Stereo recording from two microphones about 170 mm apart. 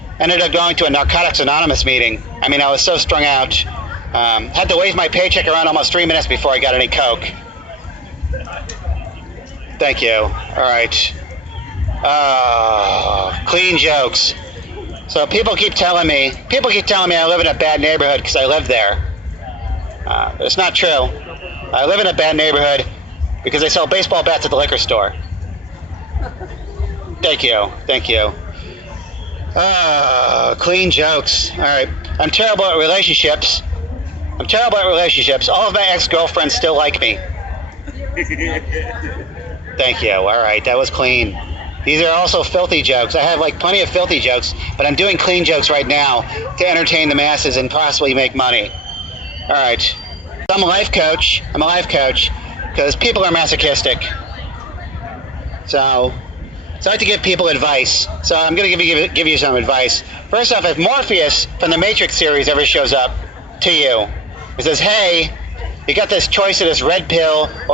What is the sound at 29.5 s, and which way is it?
Speech, 50° right (ahead or behind).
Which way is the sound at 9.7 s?
50° right (ahead or behind).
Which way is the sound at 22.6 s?
50° right (ahead or behind).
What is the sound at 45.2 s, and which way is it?
A man's voice, 50° right (ahead or behind).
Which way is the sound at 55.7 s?
50° right (ahead or behind).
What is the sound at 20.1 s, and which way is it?
A man's voice, 45° right (ahead or behind).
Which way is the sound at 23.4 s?
50° right (ahead or behind).